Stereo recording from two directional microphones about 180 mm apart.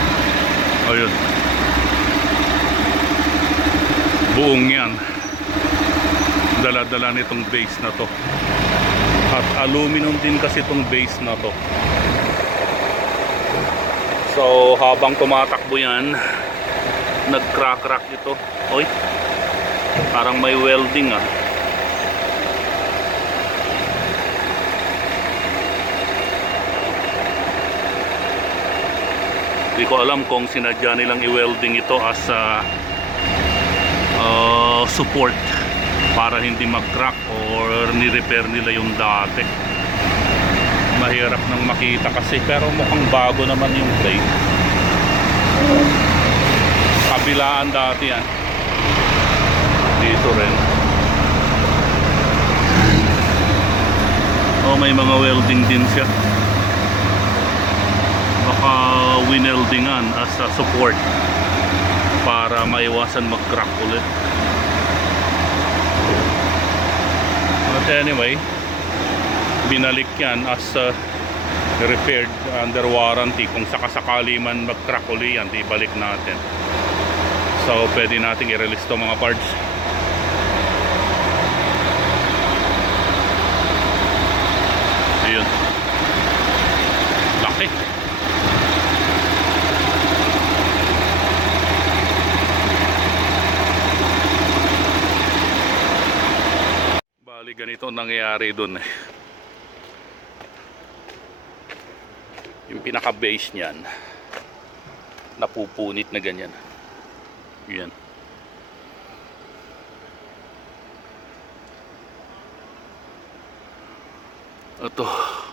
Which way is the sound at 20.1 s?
5° left (ahead or behind).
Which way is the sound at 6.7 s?
15° left (ahead or behind).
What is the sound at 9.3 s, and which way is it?
Speech, 20° left (ahead or behind).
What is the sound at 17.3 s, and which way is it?
Speech, 5° left (ahead or behind).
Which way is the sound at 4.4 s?
10° left (ahead or behind).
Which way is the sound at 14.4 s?
20° left (ahead or behind).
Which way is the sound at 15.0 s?
Centre (ahead or behind).